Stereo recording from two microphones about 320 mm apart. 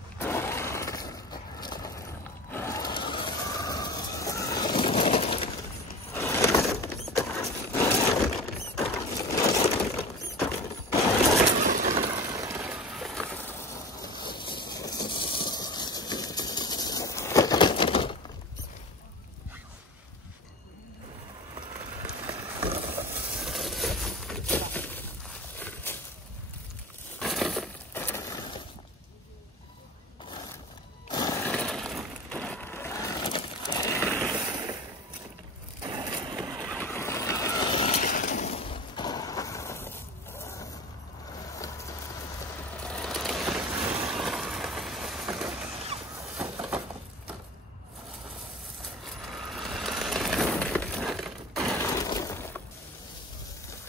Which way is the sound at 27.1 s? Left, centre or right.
Centre.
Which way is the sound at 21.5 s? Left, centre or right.
Centre.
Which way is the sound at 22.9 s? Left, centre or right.
Centre.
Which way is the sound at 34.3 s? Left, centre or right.
Centre.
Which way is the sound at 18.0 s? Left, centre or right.
Centre.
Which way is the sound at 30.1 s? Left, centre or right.
Centre.